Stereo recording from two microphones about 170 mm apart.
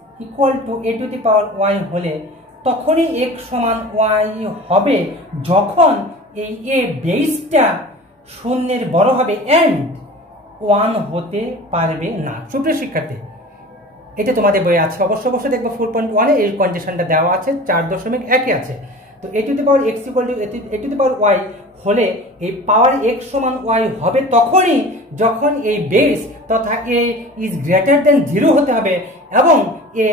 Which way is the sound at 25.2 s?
50° right (ahead or behind).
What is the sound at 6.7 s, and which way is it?
Speech, 40° right (ahead or behind).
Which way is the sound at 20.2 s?
45° right (ahead or behind).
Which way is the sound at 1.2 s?
40° right (ahead or behind).